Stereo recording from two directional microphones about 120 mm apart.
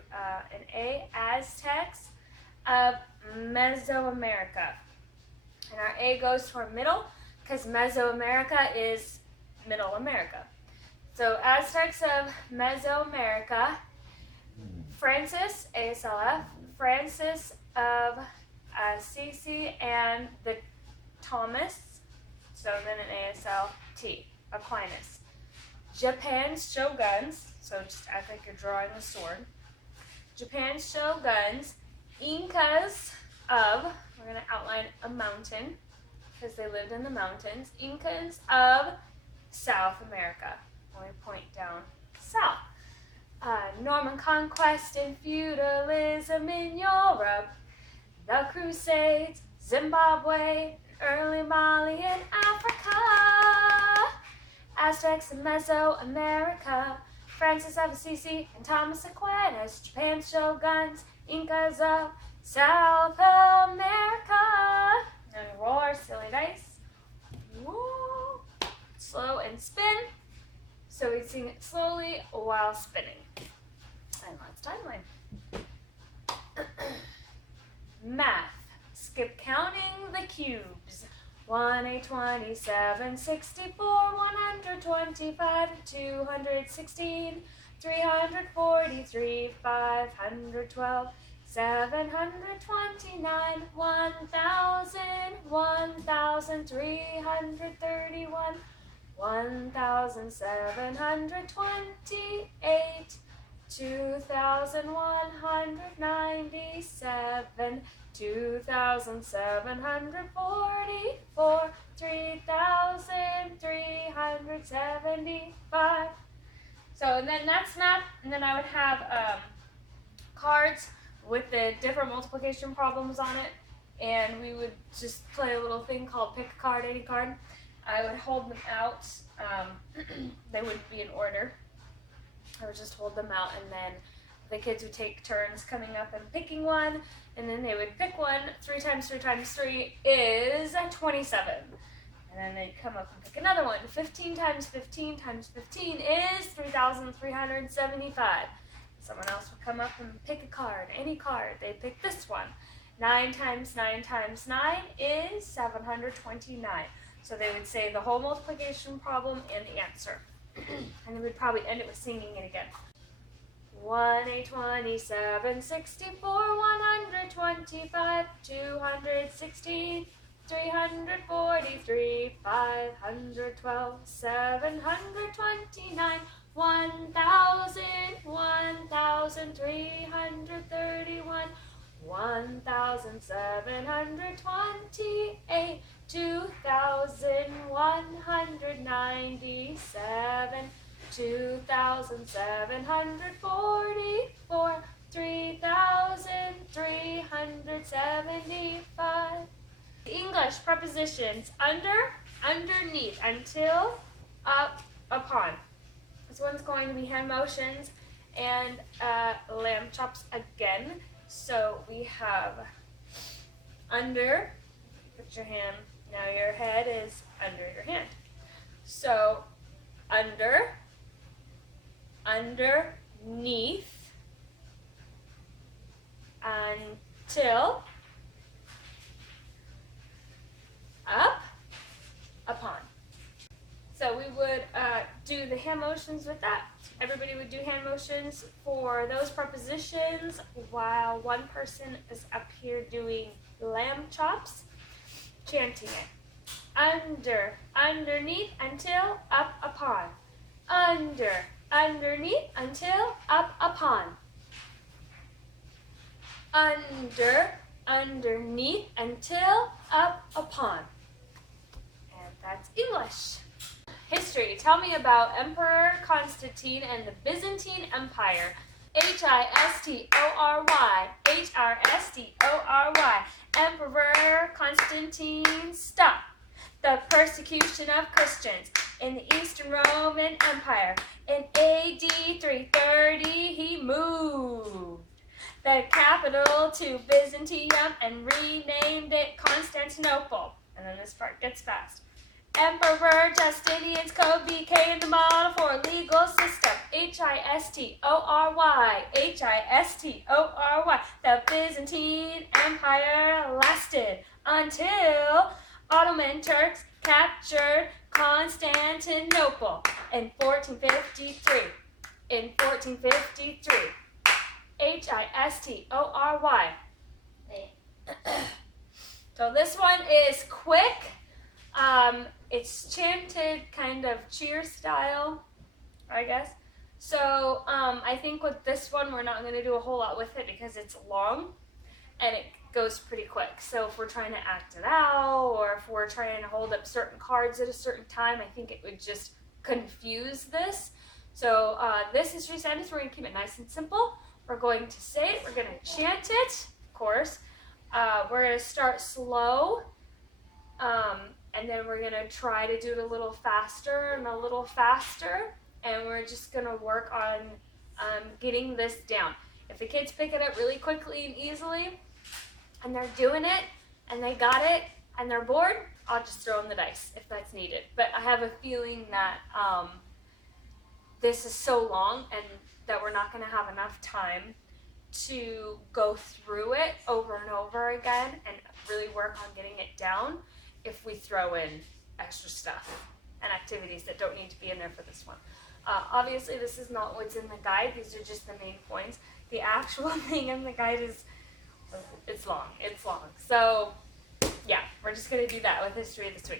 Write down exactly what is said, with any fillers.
uh, an A, Aztecs of Mesoamerica. And our A goes for middle, because Mesoamerica is Middle America. So Aztecs of Mesoamerica, Francis, A S L F, Francis of Assisi, and the Thomas, so then an A S L T, Aquinas. Japan's shoguns, so just act like you're drawing a sword. Japan's shoguns, Incas of, we're going to outline a mountain, because they lived in the mountains, Incas of South America. When we point down south. Uh, Norman conquest and feudalism in Europe, the Crusades, Zimbabwe, early Mali and Africa, Aztecs in Mesoamerica, Francis of Assisi and Thomas Aquinas, Japan's shoguns, Incas of South America. Now we roll our silly dice. Woo. Slow and spin. So we sing it slowly while spinning. And let's timeline. Math. Skip counting the cubes. one, eight, twenty-seven, sixty-four, one hundred twenty-five, two hundred sixteen, three hundred forty-three, five hundred twelve, seven hundred twenty-nine, one thousand, one thousand three hundred thirty-one, one thousand seven hundred twenty-eight, two thousand one hundred ninety-seven, two thousand seven hundred forty-four, three thousand three hundred seventy-five. So and then that's math, and then I would have um, cards with the different multiplication problems on it, and we would just play a little thing called pick a card, any card. I would hold them out. Um, they wouldn't be in order. I would just hold them out, and then the kids would take turns coming up and picking one, and then they would pick one. Three times three times three is twenty-seven. And then they'd come up and pick another one. fifteen times fifteen times fifteen is three thousand three hundred seventy-five. Someone else would come up and pick a card, any card. They'd pick this one. nine times nine times nine is seven hundred twenty-nine. So they would say the whole multiplication problem and the answer. And they would probably end it with singing it again. one, eight, twenty-seven, sixty-four, one hundred twenty-five, two hundred sixteen, three hundred forty-three, five hundred twelve, seven hundred twenty-nine, one thousand, one thousand three hundred thirty-one, one thousand seven hundred twenty-eight, two thousand one hundred ninety-seven, two thousand seven hundred forty-four, three thousand three hundred seventy-five. English prepositions: under, underneath, until, up, upon. This one's going to be hand motions and uh, lamb chops again. So we have under, put your hand, now your head is under your hand. So under, underneath, until, up, upon. So we would uh, do the hand motions with that. Everybody would do hand motions for those prepositions while one person is up here doing lamb chops, chanting it. Under, underneath, until, up, upon. Under, underneath, until, up, upon. Under, underneath, until, up, upon. And that's English. History. Tell me about Emperor Constantine and the Byzantine Empire. H I S T O R Y. H R S T O R Y. Emperor Constantine stopped the persecution of Christians in the Eastern Roman Empire. In A D three thirty, he moved the capital to Byzantium and renamed it Constantinople. And then this part gets fast. Emperor Justinian's code became the model for a legal system. H I S T O R Y. H I S T O R Y. The Byzantine Empire lasted until Ottoman Turks captured Constantinople in fourteen fifty-three. In fourteen fifty-three. H I S T O R Y. So this one is quick. Um, it's chanted kind of cheer style, I guess. So um, I think with this one, we're not going to do a whole lot with it because it's long and it goes pretty quick. So if we're trying to act it out or if we're trying to hold up certain cards at a certain time, I think it would just confuse this. So uh, this history sentence, we're going to keep it nice and simple. We're going to say it. We're going to chant it, of course. Uh, we're going to start slow. Um, And then we're going to try to do it a little faster and a little faster. And we're just going to work on um, getting this down. If the kids pick it up really quickly and easily, and they're doing it, and they got it, and they're bored, I'll just throw in the dice if that's needed. But I have a feeling that um, this is so long and that we're not going to have enough time to go through it over and over again and really work on getting it down if we throw in extra stuff and activities that don't need to be in there for this one. Uh, obviously, this is not what's in the guide. These are just the main points. The actual thing in the guide is, it's long. It's long. So, yeah, we're just going to do that with history this week.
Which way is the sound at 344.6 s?
35° left (ahead or behind).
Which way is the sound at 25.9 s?
30° left (ahead or behind).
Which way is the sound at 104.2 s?
30° left (ahead or behind).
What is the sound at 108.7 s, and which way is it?
Child singing, 30° left (ahead or behind).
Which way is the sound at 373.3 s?
25° left (ahead or behind).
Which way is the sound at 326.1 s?
30° left (ahead or behind).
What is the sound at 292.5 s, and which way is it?
Hands, 30° left (ahead or behind).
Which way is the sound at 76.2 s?
30° left (ahead or behind).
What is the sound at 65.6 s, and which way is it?
A woman's voice, 30° left (ahead or behind).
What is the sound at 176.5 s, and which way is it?
Child singing, 40° left (ahead or behind).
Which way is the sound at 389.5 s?
25° left (ahead or behind).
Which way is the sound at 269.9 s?
30° left (ahead or behind).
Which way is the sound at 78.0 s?
30° left (ahead or behind).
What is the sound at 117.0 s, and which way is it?
A woman's voice, 30° left (ahead or behind).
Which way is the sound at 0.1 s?
25° left (ahead or behind).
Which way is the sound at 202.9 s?
35° left (ahead or behind).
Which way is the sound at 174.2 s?
30° left (ahead or behind).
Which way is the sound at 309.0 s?
35° left (ahead or behind).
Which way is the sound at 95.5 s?
30° left (ahead or behind).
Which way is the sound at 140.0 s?
30° left (ahead or behind).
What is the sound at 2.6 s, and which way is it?
A woman's voice, 25° left (ahead or behind).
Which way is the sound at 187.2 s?
30° left (ahead or behind).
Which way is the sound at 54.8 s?
25° left (ahead or behind).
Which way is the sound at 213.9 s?
35° left (ahead or behind).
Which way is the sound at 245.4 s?
35° left (ahead or behind).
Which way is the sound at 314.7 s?
35° left (ahead or behind).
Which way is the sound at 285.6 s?
30° left (ahead or behind).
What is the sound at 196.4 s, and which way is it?
Female singing, 35° left (ahead or behind).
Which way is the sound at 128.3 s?
35° left (ahead or behind).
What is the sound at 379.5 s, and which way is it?
A woman's voice, 30° left (ahead or behind).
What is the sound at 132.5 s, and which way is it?
A woman's voice, 35° left (ahead or behind).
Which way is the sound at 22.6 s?
25° left (ahead or behind).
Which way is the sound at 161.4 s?
30° left (ahead or behind).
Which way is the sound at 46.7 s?
25° left (ahead or behind).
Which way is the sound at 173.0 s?
25° left (ahead or behind).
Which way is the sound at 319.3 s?
35° left (ahead or behind).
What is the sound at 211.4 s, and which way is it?
A woman's voice, 30° left (ahead or behind).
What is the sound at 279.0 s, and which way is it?
Clapping, 30° left (ahead or behind).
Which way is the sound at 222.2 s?
35° left (ahead or behind).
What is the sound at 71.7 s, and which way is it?
Female singing, 25° left (ahead or behind).